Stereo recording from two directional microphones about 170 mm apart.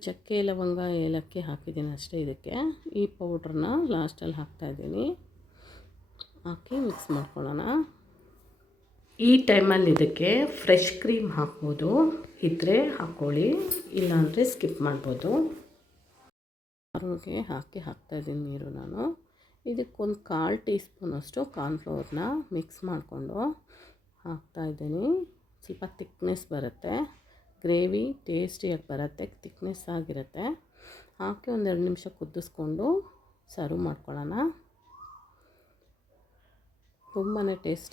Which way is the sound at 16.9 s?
20° left (ahead or behind).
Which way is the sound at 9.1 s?
10° left (ahead or behind).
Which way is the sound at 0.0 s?
25° left (ahead or behind).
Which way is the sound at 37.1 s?
25° left (ahead or behind).